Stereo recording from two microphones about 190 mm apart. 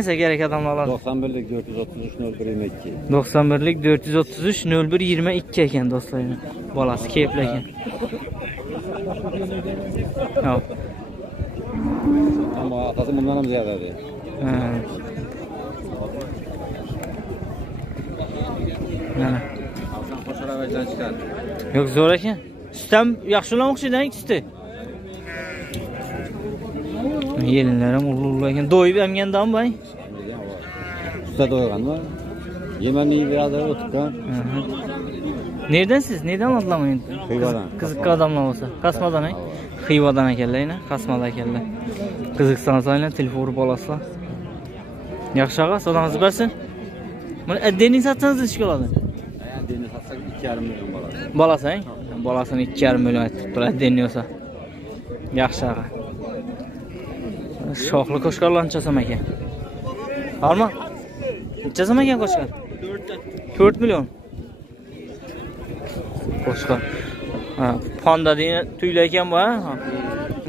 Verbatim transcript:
Gerek adamlar. doksan birlik dört yüz otuz üç nol bir yirmi iki. doksan birlik dört yüz otuz üç nol bir yirmi iki eken dostlar. Balası keyifli eken. Yok. Ama atası bundan hem ziyade değil. Mana. Yok zo'r ekan. Sütem yaxshilamoqchidan ikisi. Yelinlar ham ulug' ekan. Do'yib emgandan bay. Usta do'yganmi? Yemenni biraz o'tgan. Nereden siz? Nereden adlamayın? Xivadan. Qiziq adamlar olsa. Qasmadan ay. Xivadan ekanlar, Qasmada ekanlar. Qiziqsanlar telefon urib olasizlar. Yaxshi ağa, sodağınızı bersin. Mana addeni satsangiz ish bo'ladi. Addeni satsak ikki yarim million bo'ladi. Balasi, ay? Balasini ikki yarim million aytibdi, addeni olsa. Yaxshi ağa. Shoxli qo'shqarlarni chasam ekan. Bormi? Chasam ekan qo'shqar. to'rt million. Qo'shqar. Ha, panda degan tuylar ekan bu, ha?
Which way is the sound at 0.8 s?
25° right (ahead or behind).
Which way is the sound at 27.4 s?
Centre (ahead or behind).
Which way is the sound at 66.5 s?
Centre (ahead or behind).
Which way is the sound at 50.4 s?
10° right (ahead or behind).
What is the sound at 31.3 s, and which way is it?
Speech, 25° right (ahead or behind).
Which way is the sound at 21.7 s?
10° left (ahead or behind).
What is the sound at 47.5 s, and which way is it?
A man's voice, 5° right (ahead or behind).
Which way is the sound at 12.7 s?
30° right (ahead or behind).